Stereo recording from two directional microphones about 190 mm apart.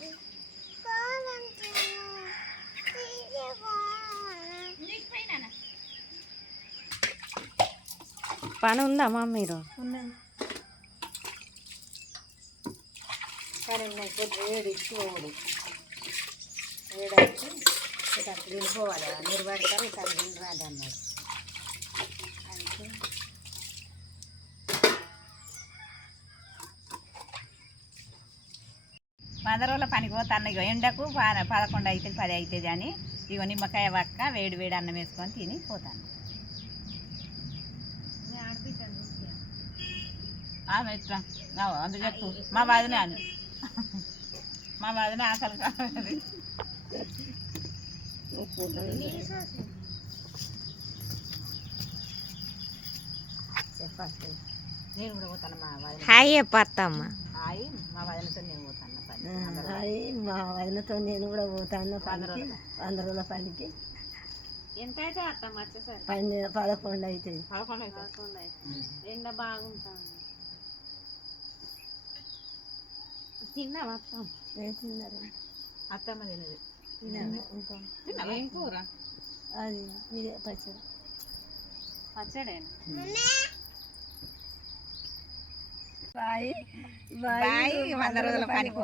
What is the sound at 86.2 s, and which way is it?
Speech, 5° left (ahead or behind).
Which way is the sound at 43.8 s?
10° right (ahead or behind).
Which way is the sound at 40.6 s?
Centre (ahead or behind).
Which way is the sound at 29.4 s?
5° right (ahead or behind).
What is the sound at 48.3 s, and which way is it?
Cricket, 55° right (ahead or behind).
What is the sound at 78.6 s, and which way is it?
Cricket, 65° right (ahead or behind).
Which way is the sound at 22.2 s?
30° right (ahead or behind).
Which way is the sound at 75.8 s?
20° left (ahead or behind).